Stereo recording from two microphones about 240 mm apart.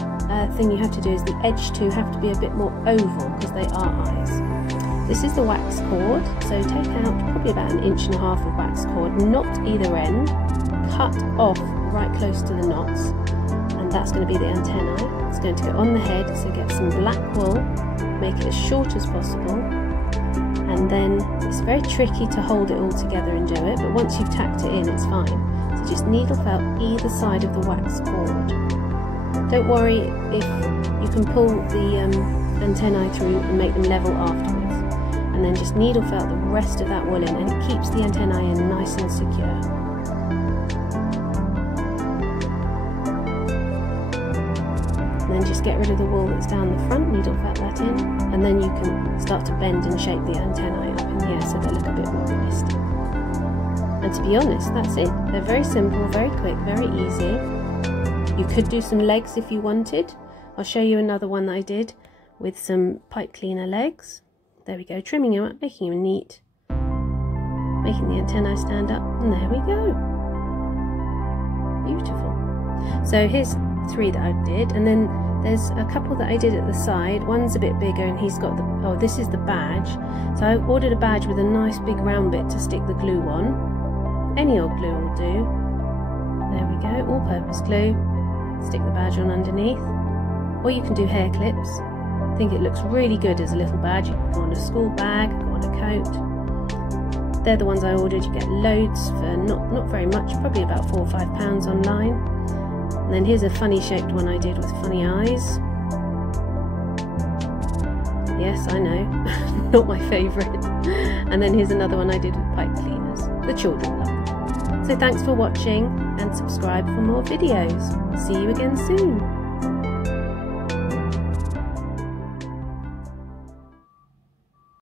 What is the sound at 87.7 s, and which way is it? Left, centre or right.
Speech, left.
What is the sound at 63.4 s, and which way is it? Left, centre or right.
Speech, left.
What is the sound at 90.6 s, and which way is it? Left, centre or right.
Speech, left.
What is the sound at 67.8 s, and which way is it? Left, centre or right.
Speech, left.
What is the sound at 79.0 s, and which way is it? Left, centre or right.
Speech, left.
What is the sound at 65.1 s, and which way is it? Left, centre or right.
Speech, centre.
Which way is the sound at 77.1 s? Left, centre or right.
Centre.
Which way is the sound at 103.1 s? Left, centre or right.
Left.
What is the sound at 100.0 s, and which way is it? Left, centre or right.
Speech, centre.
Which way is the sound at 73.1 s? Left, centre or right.
Left.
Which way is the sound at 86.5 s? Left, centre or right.
Left.